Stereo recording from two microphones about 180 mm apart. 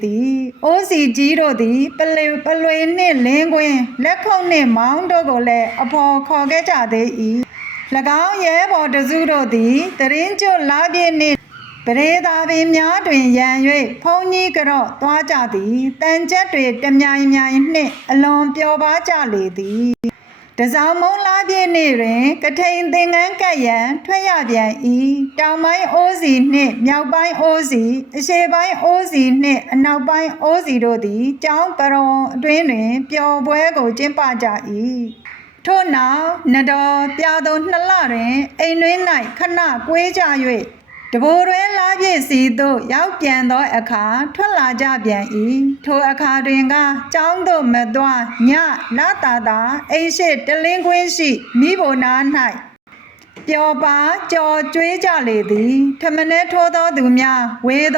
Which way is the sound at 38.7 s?
35° left (ahead or behind).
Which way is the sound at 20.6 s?
35° left (ahead or behind).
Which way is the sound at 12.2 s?
35° left (ahead or behind).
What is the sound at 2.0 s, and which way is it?
Child singing, 40° left (ahead or behind).